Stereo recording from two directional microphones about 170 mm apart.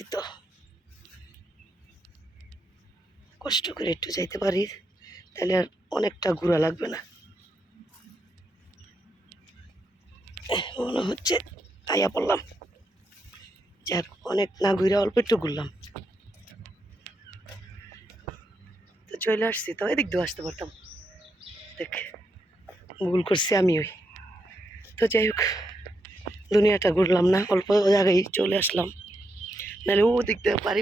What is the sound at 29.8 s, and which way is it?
Speech, 10° left (ahead or behind).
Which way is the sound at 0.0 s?
25° left (ahead or behind).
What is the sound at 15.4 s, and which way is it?
Speech, 25° left (ahead or behind).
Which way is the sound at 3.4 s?
25° left (ahead or behind).